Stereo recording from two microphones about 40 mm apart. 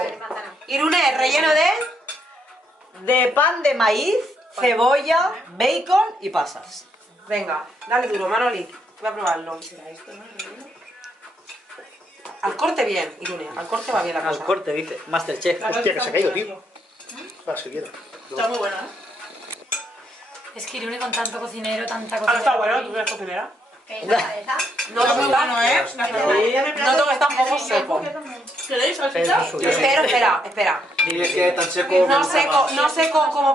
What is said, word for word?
Irune, relleno de, de pan de maíz, cebolla, bacon y pasas. Venga, dale duro, Manoli. Voy a probarlo. ¿Será esto, no? Al corte bien, Irune. Al corte va bien la cosa. Al corte, dice. Masterchef. Hostia, que se ha caído, tío. Para seguir. Está muy buena, ¿eh? Es que Irune con tanto cocinero, tanta cosa. Ah, está bueno, ¿tú eres cocinera? ¿Qué es la cabeza? No, es muy bueno, ¿eh? No tengo que estar un poco seco. ¿Queréis salchicha? Espera, espera, espera. Dile que es tan seco. No seco, no seco como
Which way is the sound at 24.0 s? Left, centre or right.
Centre.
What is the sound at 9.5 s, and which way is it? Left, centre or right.
Speech, centre.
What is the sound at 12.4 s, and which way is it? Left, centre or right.
Speech, centre.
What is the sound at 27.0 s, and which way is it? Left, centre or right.
Speech, centre.